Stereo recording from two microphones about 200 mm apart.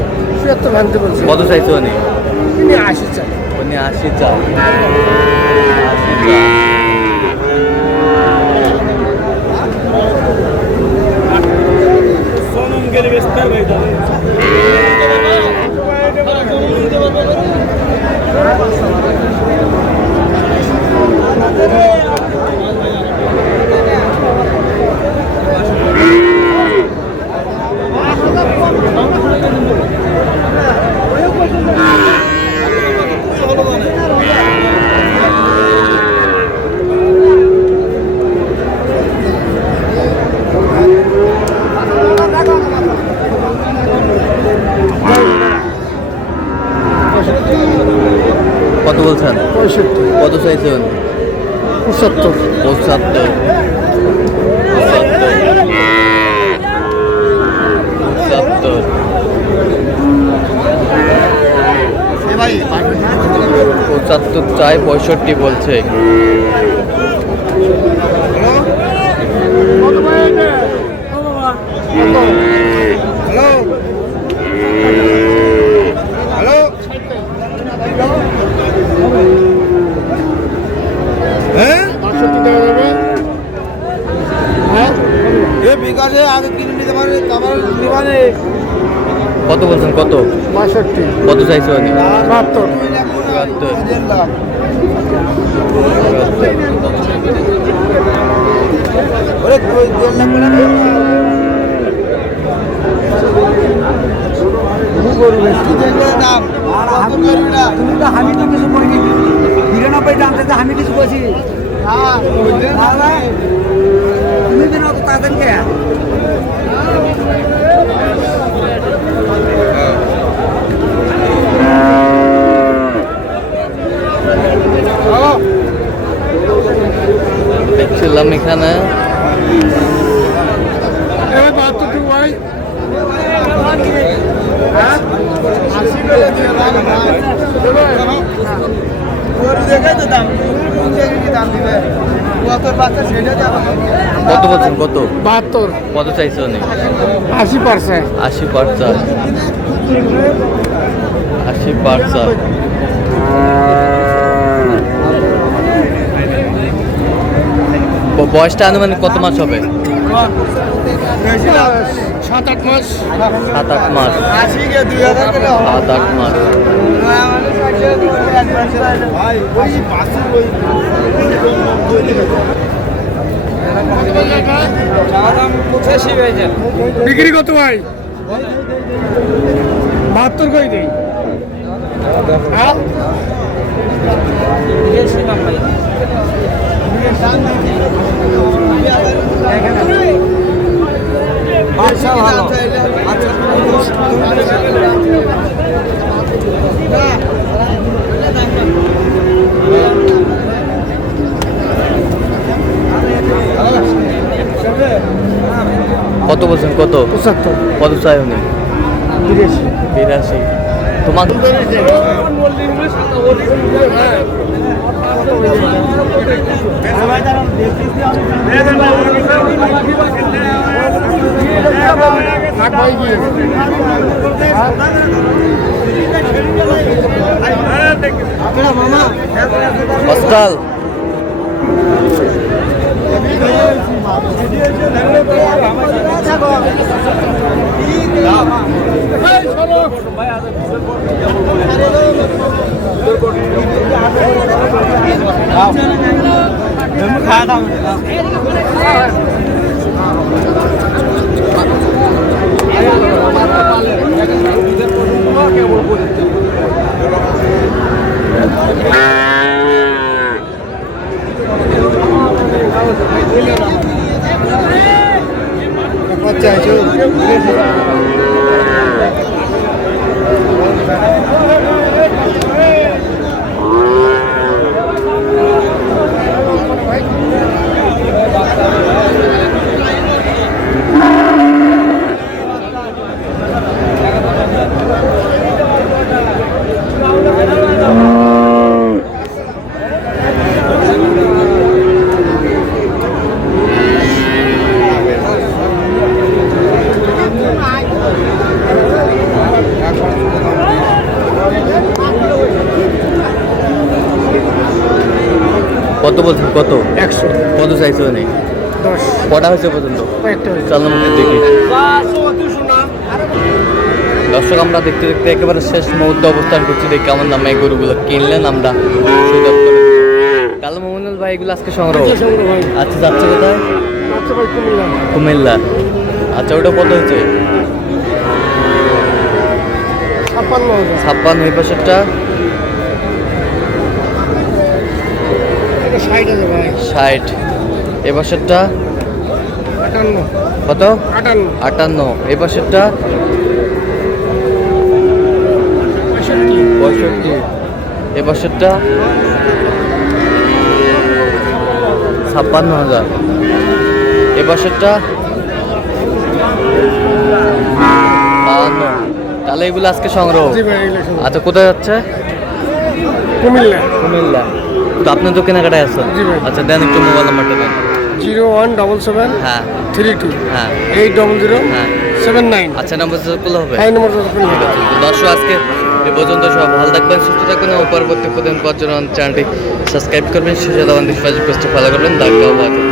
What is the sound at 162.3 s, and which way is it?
Speech, 55° left (ahead or behind).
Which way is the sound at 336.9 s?
Centre (ahead or behind).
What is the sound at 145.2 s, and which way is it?
Speech, 30° left (ahead or behind).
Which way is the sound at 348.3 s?
Centre (ahead or behind).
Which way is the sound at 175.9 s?
55° right (ahead or behind).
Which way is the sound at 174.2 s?
55° left (ahead or behind).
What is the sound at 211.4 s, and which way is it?
Speech, 45° right (ahead or behind).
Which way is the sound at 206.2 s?
Centre (ahead or behind).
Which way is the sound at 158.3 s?
Centre (ahead or behind).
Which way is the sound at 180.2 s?
55° left (ahead or behind).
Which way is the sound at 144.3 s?
5° left (ahead or behind).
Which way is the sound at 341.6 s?
Centre (ahead or behind).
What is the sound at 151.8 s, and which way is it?
Speech, 5° left (ahead or behind).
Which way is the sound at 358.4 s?
5° left (ahead or behind).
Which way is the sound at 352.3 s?
10° left (ahead or behind).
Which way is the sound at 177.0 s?
65° left (ahead or behind).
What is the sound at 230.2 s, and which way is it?
Speech, 10° left (ahead or behind).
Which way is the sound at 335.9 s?
40° right (ahead or behind).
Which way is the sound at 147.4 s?
10° left (ahead or behind).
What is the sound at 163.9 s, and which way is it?
Speech, 10° left (ahead or behind).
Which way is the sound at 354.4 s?
5° left (ahead or behind).